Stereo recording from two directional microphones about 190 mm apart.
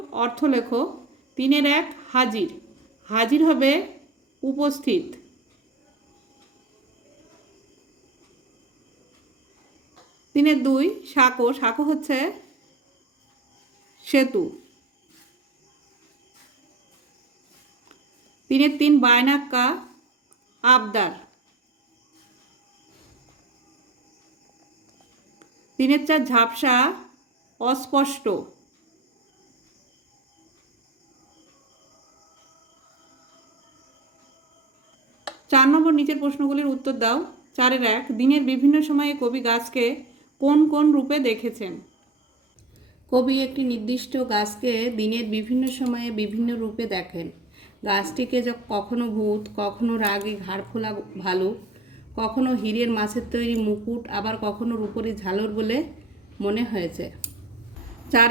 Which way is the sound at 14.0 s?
40° right (ahead or behind).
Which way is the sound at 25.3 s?
35° right (ahead or behind).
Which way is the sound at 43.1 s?
25° right (ahead or behind).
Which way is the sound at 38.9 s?
35° right (ahead or behind).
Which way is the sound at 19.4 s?
35° right (ahead or behind).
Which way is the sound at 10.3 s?
35° right (ahead or behind).